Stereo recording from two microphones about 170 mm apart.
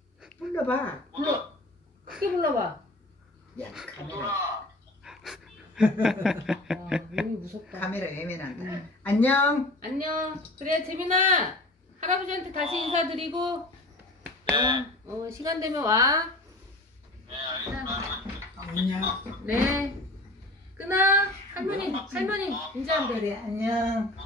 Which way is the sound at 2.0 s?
5° right (ahead or behind).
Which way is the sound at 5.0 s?
Centre (ahead or behind).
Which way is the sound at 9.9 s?
50° right (ahead or behind).